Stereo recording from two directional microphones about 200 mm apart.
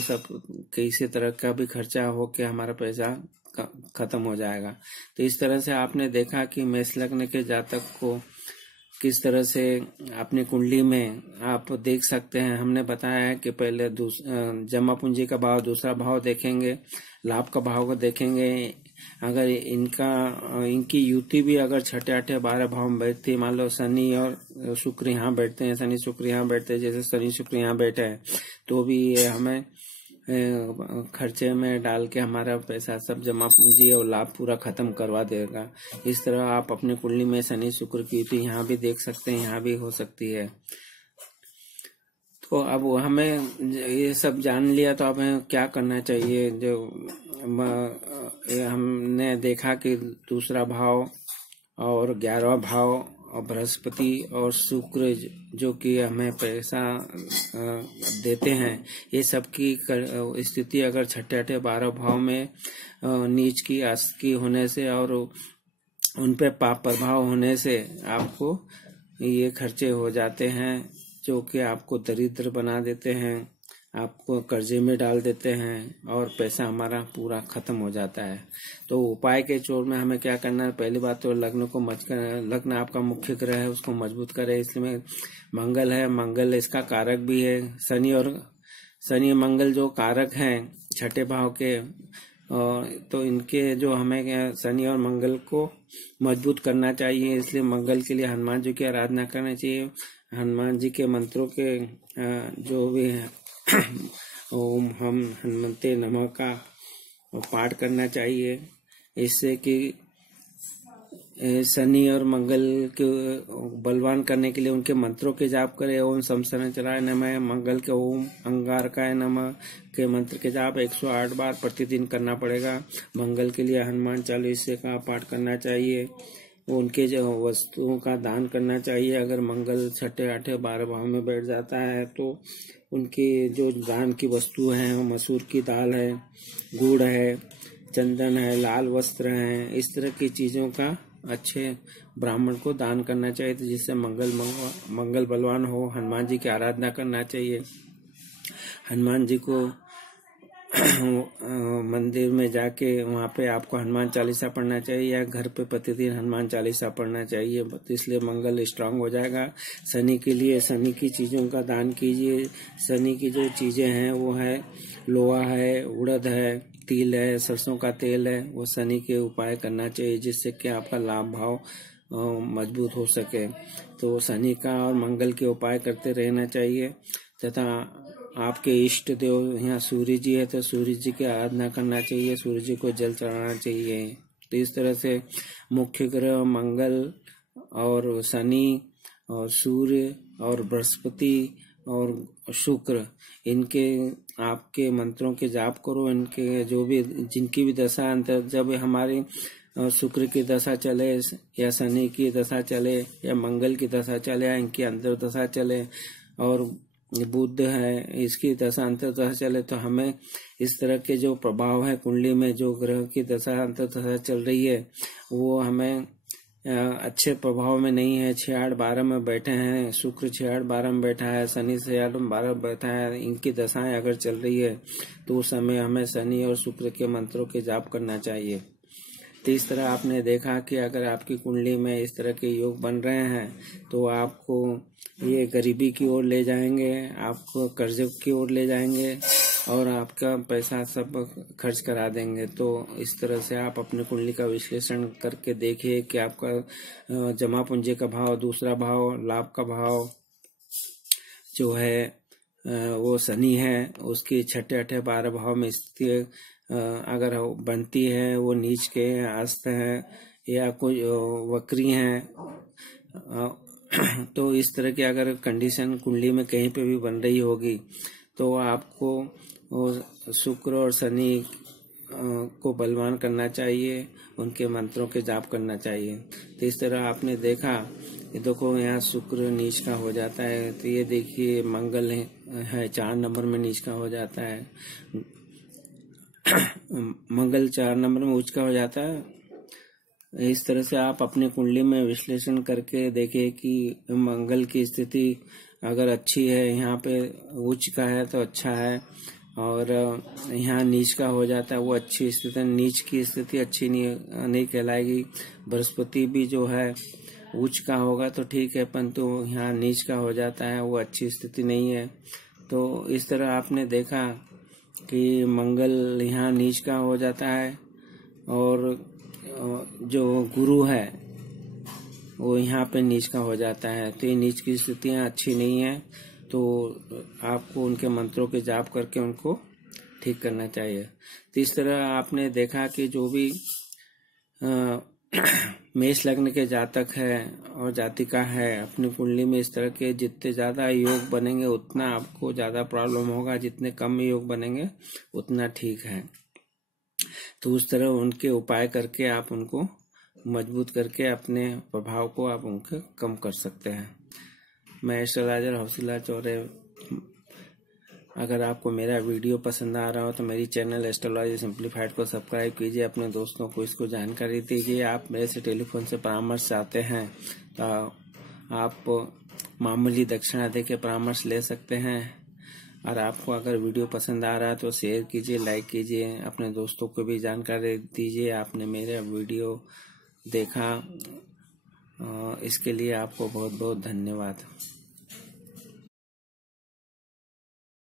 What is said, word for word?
सब किसी तरह का भी खर्चा हो के हमारा पैसा खत्म हो जाएगा। तो इस तरह से आपने देखा कि मेष लग्न के जातक को किस तरह से अपनी कुंडली में आप देख सकते हैं। हमने बताया है कि पहले जमा पूंजी का भाव, दूसरा भाव देखेंगे, लाभ का भाव को देखेंगे। अगर इनका इनकी युति भी अगर छठे आठे बारह भाव में बैठती, मान लो शनि और शुक्र यहाँ बैठते हैं, शनि शुक्र यहाँ बैठते हैं, जैसे शनि शुक्र यहाँ बैठे हैं, तो भी ये हमें खर्चे में डाल के हमारा पैसा सब जमा पूंजी और लाभ पूरा खत्म करवा देगा। इस तरह आप अपनी कुंडली में शनि शुक्र की युति यहाँ भी देख सकते हैं, यहाँ भी हो सकती है। तो अब हमें ये सब जान लिया, तो अब हमें क्या करना चाहिए। जो हमने देखा कि दूसरा भाव और ग्यारहवां भाव और बृहस्पति और शुक्र जो कि हमें पैसा देते हैं, ये सब की स्थिति अगर छठे आठे बारह भाव में नीच की आस्की होने से और उन पे पाप प्रभाव होने से आपको ये खर्चे हो जाते हैं, जो कि आपको दरिद्र बना देते हैं, आपको कर्जे में डाल देते हैं और पैसा हमारा पूरा खत्म हो जाता है। तो उपाय के चोर में हमें क्या करना है। पहली बात तो लग्न को मज लग्न आपका मुख्य ग्रह है, उसको मजबूत करे। इसमें मंगल है, मंगल इसका कारक भी है। शनि और शनि मंगल जो कारक हैं छठे भाव के, तो इनके जो हमें शनि और मंगल को मजबूत करना चाहिए। इसलिए मंगल के लिए हनुमान जी की आराधना करनी चाहिए। हनुमान जी के मंत्रों के जो भी है ओम हम हनुमते नमः का पाठ करना चाहिए। इससे कि शनि और मंगल के बलवान करने के लिए उनके मंत्रों के जाप करें। ओम शमशनिचराय नमः, मंगल के ओम अंगारकाय नमः के मंत्र के जाप एक सौ आठ बार प्रतिदिन करना पड़ेगा। मंगल के लिए हनुमान चालीसा का पाठ करना चाहिए। उनके जो वस्तुओं का दान करना चाहिए। अगर मंगल छठे आठे बारह भाव में बैठ जाता है तो उनकी जो दान की वस्तु है, मसूर की दाल है, गुड़ है, चंदन है, लाल वस्त्र है, इस तरह की चीजों का अच्छे ब्राह्मण को दान करना चाहिए, तो जिससे मंगल मंगल बलवान हो। हनुमान जी की आराधना करना चाहिए। हनुमान जी को मंदिर में जाके वहाँ पे आपको हनुमान चालीसा पढ़ना चाहिए, या घर पे प्रतिदिन हनुमान चालीसा पढ़ना चाहिए, इसलिए मंगल स्ट्रांग हो जाएगा। शनि के लिए शनि की चीजों का दान कीजिए। शनि की जो चीजें हैं वो है लोहा है, उड़द है, तिल है, सरसों का तेल है, वो शनि के उपाय करना चाहिए, जिससे कि आपका लाभ भाव मजबूत हो सके। तो शनि का और मंगल के उपाय करते रहना चाहिए। तथा आपके इष्ट देव यहाँ सूर्य जी है, तो सूर्य जी की आराधना करना चाहिए, सूर्य जी को जल चढ़ाना चाहिए। तो इस तरह से मुख्य ग्रह मंगल और शनि और सूर्य और बृहस्पति और शुक्र, इनके आपके मंत्रों के जाप करो। इनके जो भी जिनकी भी दशा अंतर, जब हमारी शुक्र की दशा चले या शनि की दशा चले या मंगल की दशा चले या इनकी अंतर दशा चले और बुध है इसकी दशा अंतर दशा चले, तो हमें इस तरह के जो प्रभाव है कुंडली में, जो ग्रह की दशा अंतर्दशा चल रही है वो हमें अच्छे प्रभाव में नहीं है। छह आठ बारह में बैठे हैं, शुक्र छह आठ बारह में बैठा है, शनि छह आठ बारह में बैठा है, इनकी दशाएं अगर चल रही है तो उस समय हमें शनि और शुक्र के मंत्रों के जाप करना चाहिए। तो इस तरह आपने देखा कि अगर आपकी कुंडली में इस तरह के योग बन रहे हैं तो आपको ये गरीबी की ओर ले जाएंगे, आपको कर्जे की ओर ले जाएंगे और आपका पैसा सब खर्च करा देंगे। तो इस तरह से आप अपनी कुंडली का विश्लेषण करके देखिए कि आपका जमा पूंजी का भाव, दूसरा भाव, लाभ का भाव जो है वो शनि है, उसकी छठे अठे बारह भाव में स्थिति अगर बनती है, वो नीच के आस्त है या कोई वक्री है, तो इस तरह की अगर कंडीशन कुंडली में कहीं पे भी बन रही होगी तो आपको शुक्र और शनि को बलवान करना चाहिए, उनके मंत्रों के जाप करना चाहिए। तो इस तरह आपने देखा कि देखो यहाँ शुक्र नीच का हो जाता है, तो ये देखिए मंगल है चार नंबर में नीच का हो जाता है, मंगल चार नंबर में उच्च का हो जाता है। इस तरह से आप अपनी कुंडली में विश्लेषण करके देखिए कि मंगल की स्थिति अगर अच्छी है, यहाँ पे उच्च का है तो अच्छा है, और यहाँ नीच का हो जाता है वो अच्छी स्थिति। नीच की स्थिति अच्छी नहीं नहीं कहलाएगी। बृहस्पति भी जो है उच्च का होगा तो ठीक है, परंतु यहाँ नीच का हो जाता है वो अच्छी स्थिति नहीं है। तो इस तरह आपने देखा कि मंगल यहाँ नीच का हो जाता है और जो गुरु है वो यहाँ पे नीच का हो जाता है। तो ये नीच की स्थितियाँ अच्छी नहीं है, तो आपको उनके मंत्रों के जाप करके उनको ठीक करना चाहिए। तो इस तरह आपने देखा कि जो भी मेष लग्न के जातक है और जातिका है, अपनी कुंडली में इस तरह के जितने ज्यादा योग बनेंगे उतना आपको ज्यादा प्रॉब्लम होगा, जितने कम योग बनेंगे उतना ठीक है। तो उस तरह उनके उपाय करके आप उनको मजबूत करके अपने प्रभाव को आप उनके कम कर सकते हैं। मैं एस्ट्रोलॉजर हौसिला चौरे। अगर आपको मेरा वीडियो पसंद आ रहा हो तो मेरी चैनल एस्ट्रोलॉजी सिंप्लीफाइड को सब्सक्राइब कीजिए, अपने दोस्तों को इसको जानकारी दीजिए। आप मेरे से टेलीफोन से परामर्श चाहते हैं तो आप मामूली दक्षिणा दे के परामर्श ले सकते हैं। और आपको अगर वीडियो पसंद आ रहा है तो शेयर कीजिए, लाइक कीजिए, अपने दोस्तों को भी जानकारी दीजिए। आपने मेरा वीडियो देखा, इसके लिए आपको बहुत बहुत धन्यवाद।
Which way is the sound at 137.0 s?
45° right (ahead or behind).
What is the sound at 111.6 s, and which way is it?
Speech, 45° right (ahead or behind).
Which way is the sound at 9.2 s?
40° right (ahead or behind).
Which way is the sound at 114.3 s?
45° right (ahead or behind).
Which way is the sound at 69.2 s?
40° right (ahead or behind).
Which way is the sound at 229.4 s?
40° right (ahead or behind).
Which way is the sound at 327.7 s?
35° right (ahead or behind).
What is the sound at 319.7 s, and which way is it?
Speech, 35° right (ahead or behind).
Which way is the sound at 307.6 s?
40° right (ahead or behind).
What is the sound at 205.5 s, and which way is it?
Speech, 40° right (ahead or behind).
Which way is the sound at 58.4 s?
40° right (ahead or behind).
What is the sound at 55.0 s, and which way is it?
Speech, 40° right (ahead or behind).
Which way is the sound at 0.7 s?
40° right (ahead or behind).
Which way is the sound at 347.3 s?
45° right (ahead or behind).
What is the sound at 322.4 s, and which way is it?
Speech, 40° right (ahead or behind).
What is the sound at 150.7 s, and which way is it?
Mantra, 45° right (ahead or behind).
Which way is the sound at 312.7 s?
25° right (ahead or behind).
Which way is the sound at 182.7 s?
40° right (ahead or behind).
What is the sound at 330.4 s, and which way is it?
Speech, 45° right (ahead or behind).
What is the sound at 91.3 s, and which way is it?
Speech, 45° right (ahead or behind).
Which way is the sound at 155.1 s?
45° right (ahead or behind).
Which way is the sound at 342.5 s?
40° right (ahead or behind).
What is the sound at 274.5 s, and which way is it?
A man's voice, 40° right (ahead or behind).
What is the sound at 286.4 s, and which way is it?
Speech, 40° right (ahead or behind).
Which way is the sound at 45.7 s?
45° right (ahead or behind).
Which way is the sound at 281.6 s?
40° right (ahead or behind).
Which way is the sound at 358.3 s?
40° right (ahead or behind).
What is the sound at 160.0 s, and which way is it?
Speech, 45° right (ahead or behind).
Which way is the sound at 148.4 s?
45° right (ahead or behind).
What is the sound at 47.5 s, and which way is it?
Mantra, 40° right (ahead or behind).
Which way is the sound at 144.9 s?
40° right (ahead or behind).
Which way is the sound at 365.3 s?
40° right (ahead or behind).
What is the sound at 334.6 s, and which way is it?
Speech, 40° right (ahead or behind).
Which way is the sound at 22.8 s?
45° right (ahead or behind).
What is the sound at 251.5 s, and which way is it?
Speech, 45° right (ahead or behind).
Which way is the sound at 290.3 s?
40° right (ahead or behind).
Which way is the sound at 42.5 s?
40° right (ahead or behind).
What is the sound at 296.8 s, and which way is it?
Speech, 40° right (ahead or behind).